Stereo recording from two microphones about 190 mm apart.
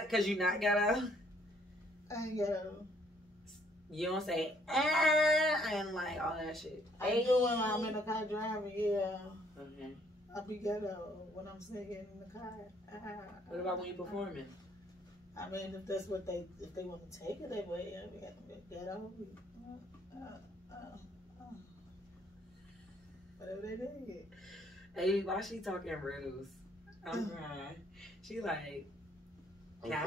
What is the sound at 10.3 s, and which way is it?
Speech, 15° left (ahead or behind).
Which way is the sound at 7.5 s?
10° left (ahead or behind).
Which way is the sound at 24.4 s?
Centre (ahead or behind).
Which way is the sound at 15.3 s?
15° left (ahead or behind).